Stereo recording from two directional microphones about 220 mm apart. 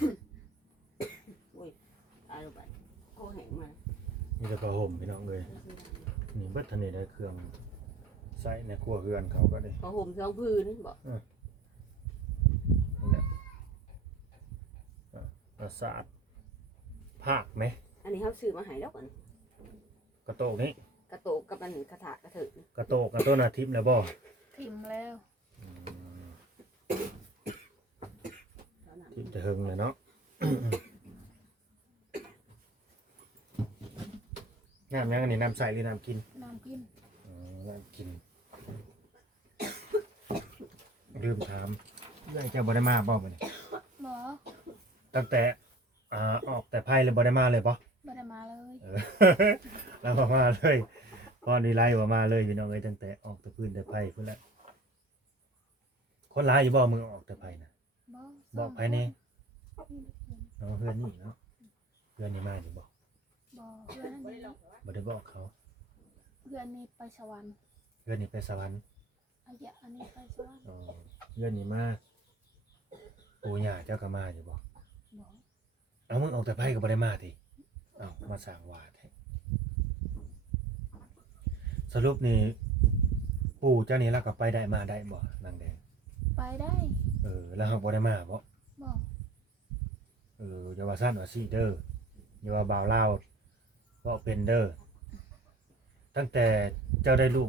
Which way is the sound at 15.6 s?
45° right (ahead or behind).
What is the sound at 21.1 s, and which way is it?
Speech, 10° left (ahead or behind).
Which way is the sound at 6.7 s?
50° right (ahead or behind).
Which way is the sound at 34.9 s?
45° right (ahead or behind).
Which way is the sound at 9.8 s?
10° left (ahead or behind).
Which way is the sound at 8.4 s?
45° right (ahead or behind).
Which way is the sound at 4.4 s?
45° right (ahead or behind).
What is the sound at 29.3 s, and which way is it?
Speech, 50° right (ahead or behind).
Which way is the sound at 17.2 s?
45° right (ahead or behind).